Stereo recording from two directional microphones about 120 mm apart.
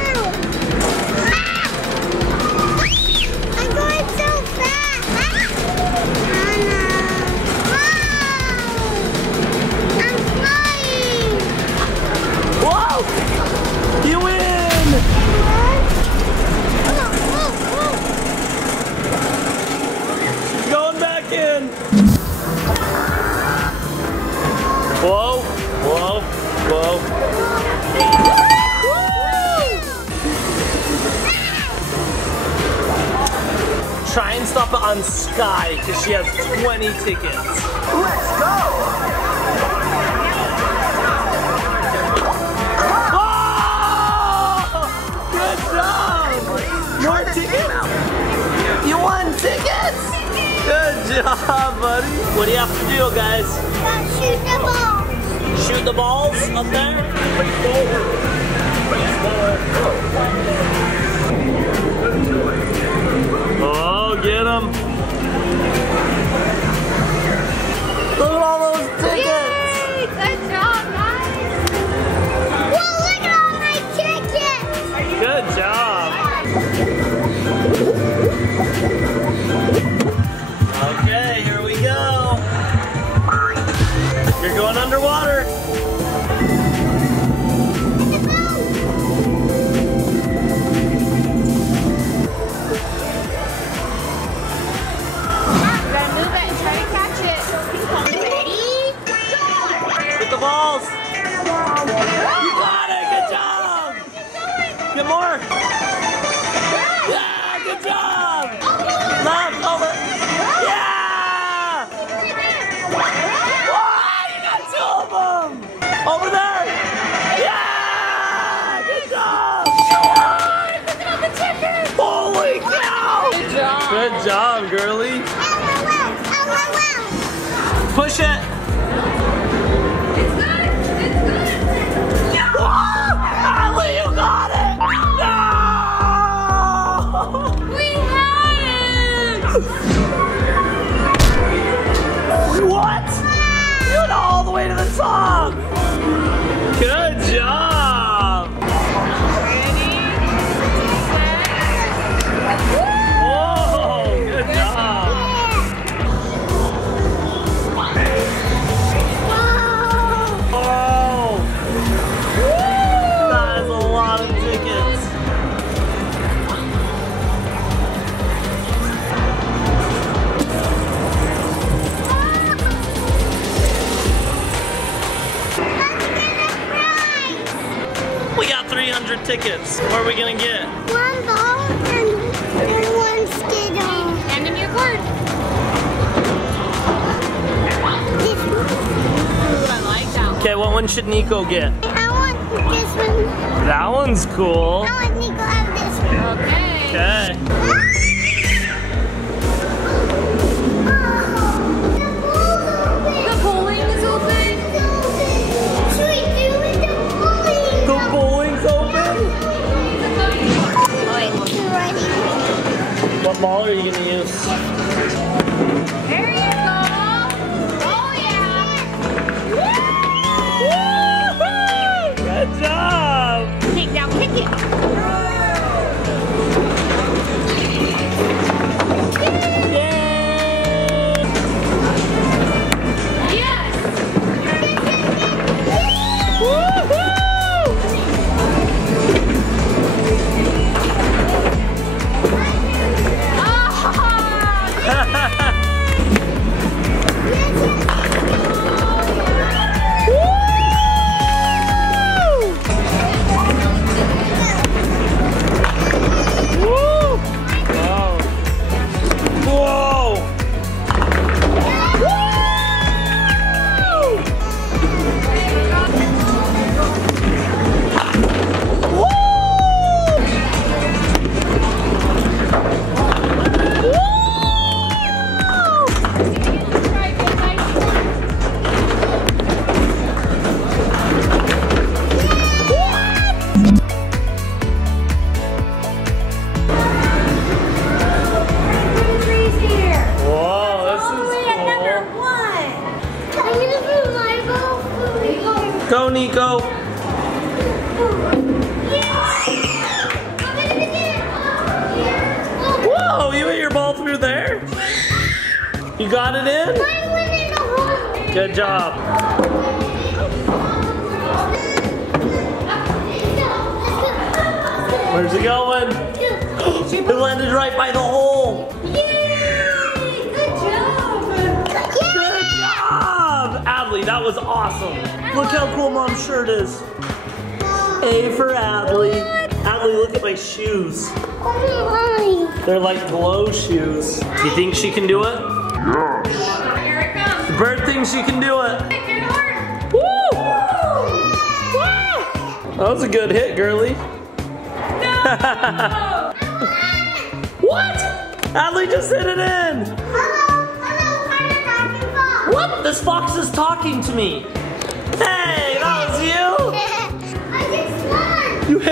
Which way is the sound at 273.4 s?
Centre (ahead or behind).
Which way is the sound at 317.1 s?
5° right (ahead or behind).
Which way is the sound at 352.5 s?
5° right (ahead or behind).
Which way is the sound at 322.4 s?
5° right (ahead or behind).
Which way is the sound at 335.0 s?
Centre (ahead or behind).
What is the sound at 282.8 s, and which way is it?
Music, 20° right (ahead or behind).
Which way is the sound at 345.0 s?
5° left (ahead or behind).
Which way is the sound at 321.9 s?
20° right (ahead or behind).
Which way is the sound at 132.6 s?
5° right (ahead or behind).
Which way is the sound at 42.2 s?
20° right (ahead or behind).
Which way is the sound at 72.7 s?
Centre (ahead or behind).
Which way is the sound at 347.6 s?
5° right (ahead or behind).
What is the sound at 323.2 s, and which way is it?
Music, 20° right (ahead or behind).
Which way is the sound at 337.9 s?
30° right (ahead or behind).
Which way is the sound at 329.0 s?
Centre (ahead or behind).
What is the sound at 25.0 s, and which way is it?
Music, 10° right (ahead or behind).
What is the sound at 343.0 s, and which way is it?
Speech, centre (ahead or behind).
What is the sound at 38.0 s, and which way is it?
Speech, 25° right (ahead or behind).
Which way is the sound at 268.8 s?
Centre (ahead or behind).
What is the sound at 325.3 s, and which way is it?
Speech, 10° right (ahead or behind).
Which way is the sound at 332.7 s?
15° right (ahead or behind).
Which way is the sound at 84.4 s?
Centre (ahead or behind).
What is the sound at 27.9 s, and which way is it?
Music, centre (ahead or behind).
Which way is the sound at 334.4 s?
Centre (ahead or behind).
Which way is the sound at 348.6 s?
Centre (ahead or behind).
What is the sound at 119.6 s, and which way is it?
Doorbell, centre (ahead or behind).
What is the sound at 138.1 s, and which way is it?
Music, centre (ahead or behind).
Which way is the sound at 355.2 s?
Centre (ahead or behind).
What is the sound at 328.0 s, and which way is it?
Speech, 25° right (ahead or behind).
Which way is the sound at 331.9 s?
Centre (ahead or behind).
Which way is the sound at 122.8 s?
5° right (ahead or behind).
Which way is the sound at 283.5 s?
5° left (ahead or behind).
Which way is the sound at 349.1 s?
10° left (ahead or behind).